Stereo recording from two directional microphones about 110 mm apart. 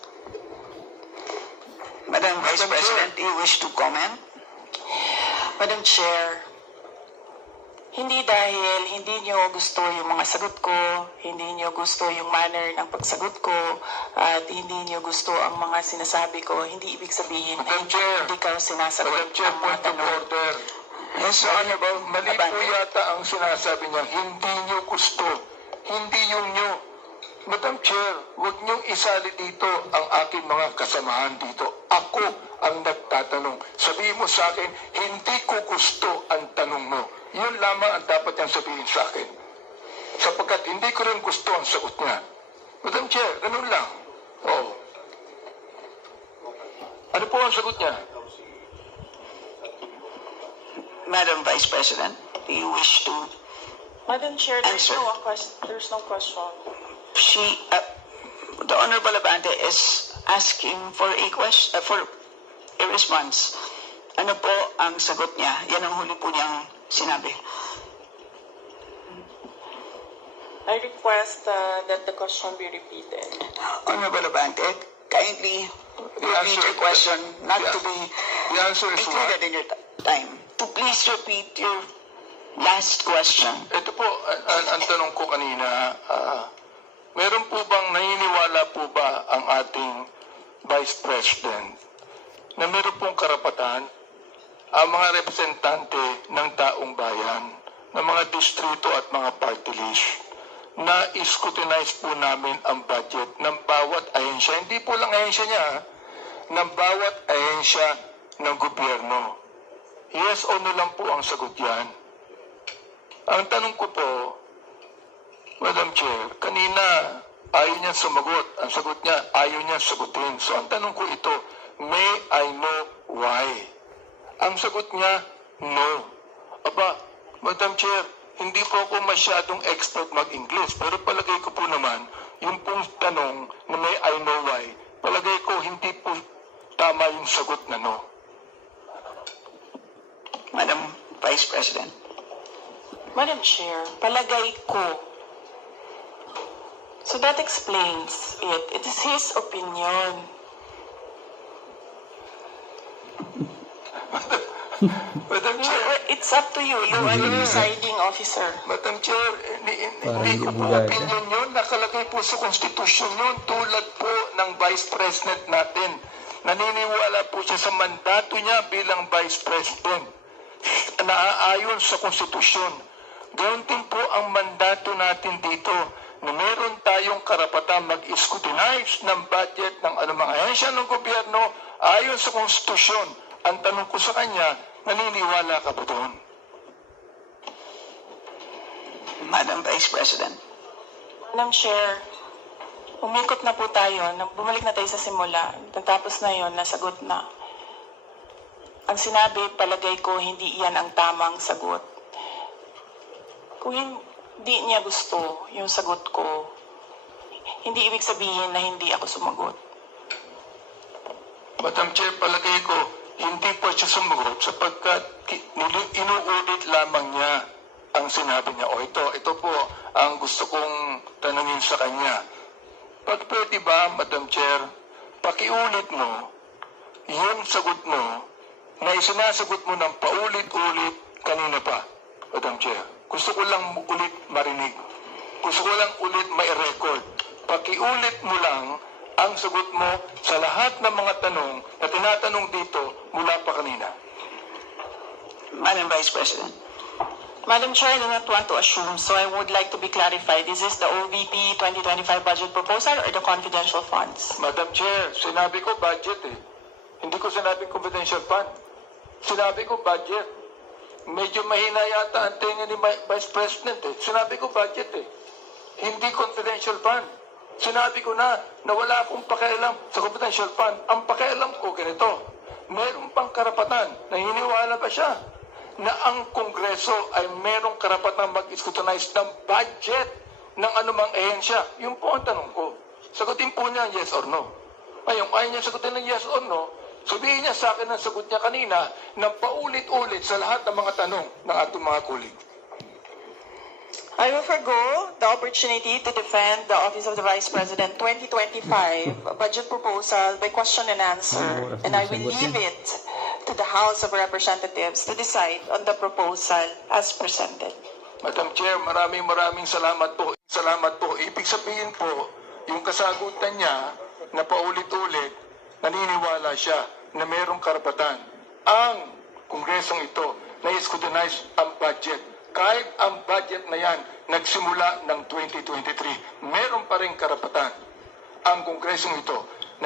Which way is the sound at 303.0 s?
20° left (ahead or behind).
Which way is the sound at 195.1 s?
25° left (ahead or behind).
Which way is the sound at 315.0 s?
15° left (ahead or behind).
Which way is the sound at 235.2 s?
20° left (ahead or behind).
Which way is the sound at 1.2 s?
20° left (ahead or behind).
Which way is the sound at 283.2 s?
20° left (ahead or behind).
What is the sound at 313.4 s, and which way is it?
A man's voice, 35° left (ahead or behind).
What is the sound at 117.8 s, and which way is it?
A man's voice, 20° left (ahead or behind).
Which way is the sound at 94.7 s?
20° left (ahead or behind).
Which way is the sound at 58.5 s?
15° left (ahead or behind).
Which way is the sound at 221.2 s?
20° left (ahead or behind).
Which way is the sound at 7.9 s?
15° left (ahead or behind).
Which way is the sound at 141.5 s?
40° left (ahead or behind).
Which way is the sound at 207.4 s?
25° left (ahead or behind).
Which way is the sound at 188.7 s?
20° left (ahead or behind).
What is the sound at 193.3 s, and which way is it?
Speech, 20° left (ahead or behind).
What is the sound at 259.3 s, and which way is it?
A man's voice, 25° left (ahead or behind).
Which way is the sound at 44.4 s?
20° left (ahead or behind).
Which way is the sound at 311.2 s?
15° left (ahead or behind).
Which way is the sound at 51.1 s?
20° left (ahead or behind).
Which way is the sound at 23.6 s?
20° left (ahead or behind).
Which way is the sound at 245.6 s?
20° left (ahead or behind).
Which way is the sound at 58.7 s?
20° left (ahead or behind).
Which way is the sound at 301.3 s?
30° left (ahead or behind).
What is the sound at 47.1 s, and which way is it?
Radio, 20° left (ahead or behind).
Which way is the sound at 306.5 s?
25° left (ahead or behind).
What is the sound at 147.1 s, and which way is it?
Speech, 20° left (ahead or behind).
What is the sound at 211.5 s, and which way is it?
Speech, 20° left (ahead or behind).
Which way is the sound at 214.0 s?
20° left (ahead or behind).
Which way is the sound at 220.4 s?
30° left (ahead or behind).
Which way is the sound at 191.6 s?
25° left (ahead or behind).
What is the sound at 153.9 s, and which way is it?
Speech, 20° left (ahead or behind).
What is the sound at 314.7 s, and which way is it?
A man's voice, 35° left (ahead or behind).